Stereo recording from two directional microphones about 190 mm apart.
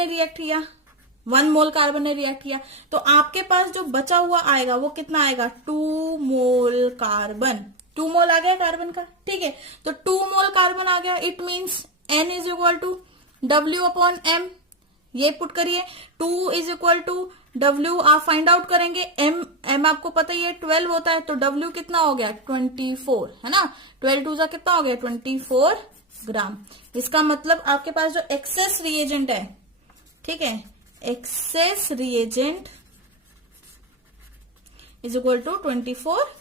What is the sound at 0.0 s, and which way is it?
Speech, 30° right (ahead or behind).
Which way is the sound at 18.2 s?
30° right (ahead or behind).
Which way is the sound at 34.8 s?
35° right (ahead or behind).